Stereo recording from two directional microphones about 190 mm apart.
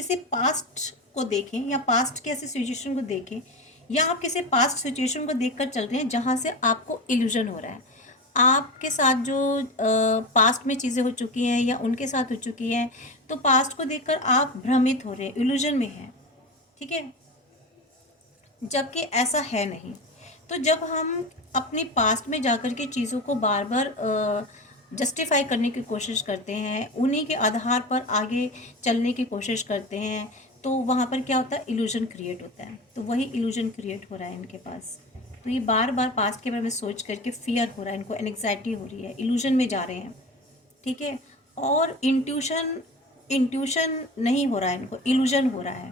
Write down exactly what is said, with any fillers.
किसी पास्ट को देखें या पास्ट के ऐसे सिचुएशन को देखें, या आप किसी पास्ट सिचुएशन को देखकर चल रहे हैं जहाँ से आपको इल्यूजन हो रहा है, आपके साथ जो पास्ट में चीज़ें हो चुकी हैं या उनके साथ हो चुकी हैं, तो पास्ट को देखकर आप भ्रमित हो रहे हैं, इल्यूजन में हैं, ठीक है, जबकि ऐसा है नहीं। तो जब हम अपने पास्ट में जाकर के चीज़ों को बार बार जस्टिफाई करने की कोशिश करते हैं, उन्हीं के आधार पर आगे चलने की कोशिश करते हैं, तो वहाँ पर क्या होता है, इल्यूजन क्रिएट होता है। तो वही इल्यूजन क्रिएट हो रहा है इनके पास। तो ये बार बार पास्ट के बारे में सोच करके फियर हो रहा है इनको, एंग्जाइटी हो रही है, इल्यूजन में जा रहे हैं, ठीक है। और इंट्यूशन इंट्यूशन नहीं हो रहा है इनको, इल्यूजन हो रहा है।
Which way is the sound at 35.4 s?
35° left (ahead or behind).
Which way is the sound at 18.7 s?
35° left (ahead or behind).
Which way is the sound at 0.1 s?
40° left (ahead or behind).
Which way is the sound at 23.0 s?
35° left (ahead or behind).